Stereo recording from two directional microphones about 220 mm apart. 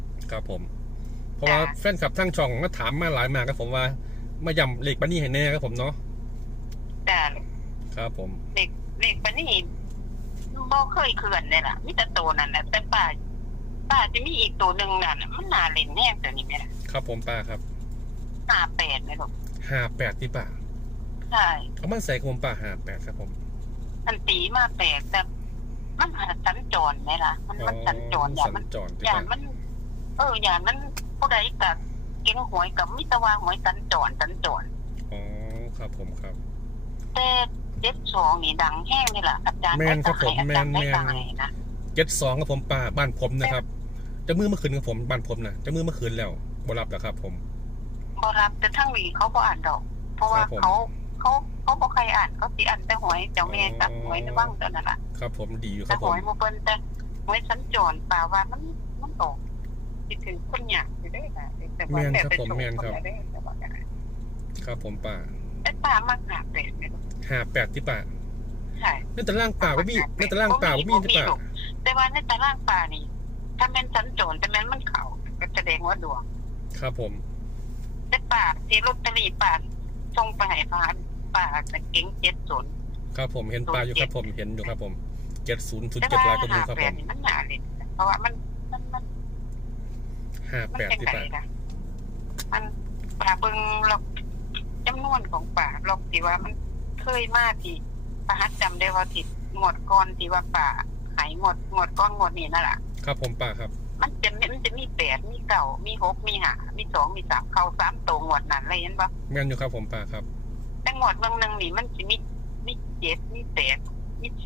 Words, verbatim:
ครับผมเพราะว่าแฟนคลับทั้งช่องมาถามมาหลายมาครับผมว่ามาย้ำเลขปานี่ให้แน่ครับผมเนาะจ้าครับผมเลขเลขปานี่บ่เคยเคลื่อนเลยล่ะมีแต่ตัวนั่นแหละแต่ป้าป้าจะมีอีกตัวหนึ่งนั่นมันน่าเล่นแน่ตัวนี้ไหมล่ะครับผมป้าครับห้าแปดไหมลูกห้าแปดที่ป้าใช่เขามันใส่ผมป้าห้าแปดครับผมมันตีมาแปดแต่มันหาสัญจรไหมล่ะมันมันสัญจรอย่างมันอย่างมันเอออย่างมันผู้ใดกับเก่งหวยกับมิตรวาหวยสัญจรสัญจรอ๋อครับผมครับแต่เจ็ดสองนี่ดังแห้งนี่แหละอาจารย์แมนครับผมแมนแมนนะเจ็ดสองครับผมป้าบ้านผมนะครับจะมือเมื่อคืนกับผมบ้านผมนะจะมือเมื่อคืนแล้วบรับแล้วครับผมบรับแต่ทั้งวีเขาบ่อ่านดอกเพราะว่าเขาเขาเขาบอกใครอ่านเขาสิอ่านแต่หวยเจ้าแม่กับหวยในบ้างเท่านั้นแหละครับผมดีอยู่ครับผมหวยโมเปิลแต่หวยสัญจรป่าว่ามันมันออกคิดถึงคนอยากอยู่ได้ค่ะแมนครับผมแมนครับครับผมป่าแต่ป่ามากหาแปดหาแปดที่ป่าใช่ในตารางป่าว่ามีในตารางป่าว่ามีที่ป่าแต่ว่าในตารางป่านี่ถ้าแม่นสัญจรแต่แม่นมันเข่าก็แสดงว่าดวงครับผมแต่ป่าที่ลอตเตอรี่ป่าส่งไปให้พานป่าจะเก่งเจ็ดศูนย์ครับผมเห็นป่าอยู่ครับผมเห็นอยู่ครับผมเจ็ดศูนย์ศูนย์เจ็ดลายก็ดูครับผมมันหนาเลยเพราะว่ามันมันมันห้าแปดที่ป่ามันป่าเบิ้งล็อกจำนวนของป่าล็อกที่ว่ามันเคยมากที่ประหัตจำได้ว่าติดหมดก้อนที่ว่าป่าหายหมดหมดก้อนหมดนี่นั่นแหละครับผมป่าครับมันจะมันจะมีแปดมีเก้ามีหกมีห้ามีสองมีสามเข้าสามตัวหมดนั่นอะไรเห็นปะแม่นอยู่ครับผมป่าครับแต่หมดเมืองนึงนี่มันจะมีมีเจ็ดมีแปดมี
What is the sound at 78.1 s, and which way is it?
A woman's voice, 30° left (ahead or behind).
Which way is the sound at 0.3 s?
Centre (ahead or behind).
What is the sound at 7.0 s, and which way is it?
Speech, 30° left (ahead or behind).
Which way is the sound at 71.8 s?
30° left (ahead or behind).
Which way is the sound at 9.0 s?
30° left (ahead or behind).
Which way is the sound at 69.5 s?
30° left (ahead or behind).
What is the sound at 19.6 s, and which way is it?
Speech, centre (ahead or behind).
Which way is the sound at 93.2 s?
30° left (ahead or behind).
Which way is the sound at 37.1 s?
30° left (ahead or behind).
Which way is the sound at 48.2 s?
30° left (ahead or behind).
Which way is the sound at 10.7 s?
30° left (ahead or behind).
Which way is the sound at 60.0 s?
30° left (ahead or behind).